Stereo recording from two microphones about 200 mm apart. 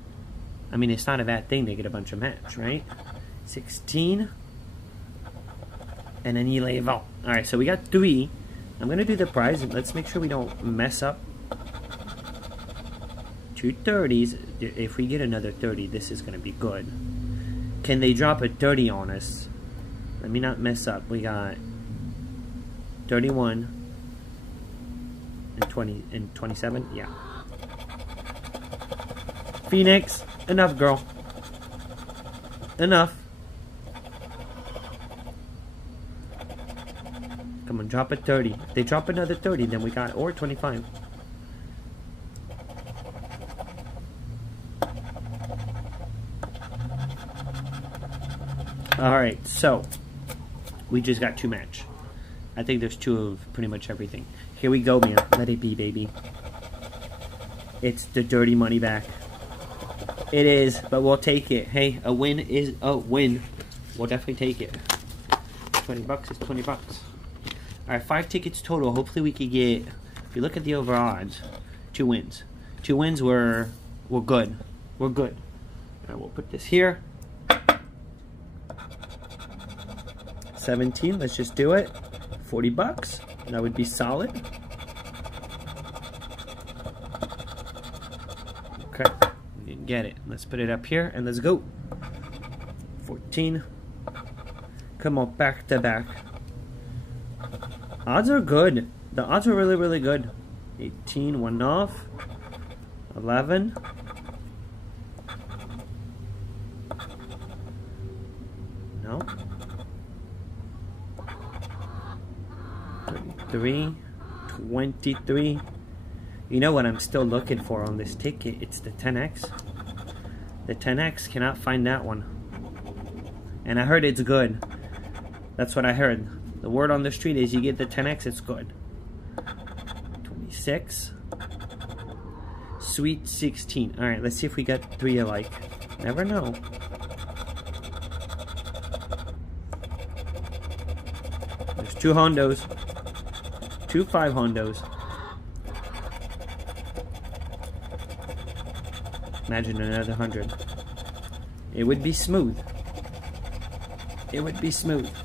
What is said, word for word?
I mean, it's not a bad thing to get a bunch of match, right? sixteen. And then il est vingt. Alright, so we got three. I'm going to do the prize. Let's make sure we don't mess up. Two thirties. If we get another thirty, this is going to be good. Can they drop a thirty on us? Let me not mess up. We got thirty-one and twenty and twenty-seven. Yeah. Phoenix, enough, girl. Enough. Come on, drop a thirty. If they drop another thirty, then we got, or twenty-five. Alright, so we just got two match. I think there's two of pretty much everything. Here we go, man. Let it be, baby. It's the dirty money back. It is, but we'll take it. Hey, a win is a win. We'll definitely take it. twenty bucks is twenty bucks. Alright, five tickets total. Hopefully we could get, if you look at the over odds, two wins. Two wins were, were good. We're good. Alright, we'll put this here. seventeen, let's just do it. forty bucks. That would be solid. Okay. We didn't get it. Let's put it up here and let's go. fourteen. Come on, back to back. Odds are good. The odds are really, really good. eighteen, one off. eleven. No. thirty-three. twenty-three. You know what I'm still looking for on this ticket? It's the ten X. The ten X, cannot find that one. And I heard it's good. That's what I heard. The word on the street is you get the ten X, it's good. twenty-six. Sweet sixteen. Alright, let's see if we got three alike. Never know. There's two hondos. Two five hondos. Imagine another hundred. It would be smooth. It would be smooth.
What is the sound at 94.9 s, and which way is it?
Speech, 10° left (ahead or behind).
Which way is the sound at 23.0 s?
10° left (ahead or behind).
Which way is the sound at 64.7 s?
35° left (ahead or behind).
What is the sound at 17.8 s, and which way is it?
Speech, 10° left (ahead or behind).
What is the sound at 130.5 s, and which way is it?
Speech, 10° left (ahead or behind).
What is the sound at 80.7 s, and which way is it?
Speech, 10° left (ahead or behind).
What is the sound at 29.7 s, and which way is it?
Speech, 10° left (ahead or behind).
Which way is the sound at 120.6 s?
10° left (ahead or behind).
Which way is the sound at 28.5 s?
Centre (ahead or behind).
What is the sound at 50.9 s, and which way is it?
Speech, 10° left (ahead or behind).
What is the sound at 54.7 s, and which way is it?
Speech, 15° left (ahead or behind).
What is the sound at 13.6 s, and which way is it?
Speech, 10° left (ahead or behind).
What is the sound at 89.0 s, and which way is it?
Speech, centre (ahead or behind).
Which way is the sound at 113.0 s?
10° left (ahead or behind).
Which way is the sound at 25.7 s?
10° left (ahead or behind).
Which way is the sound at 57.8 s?
15° left (ahead or behind).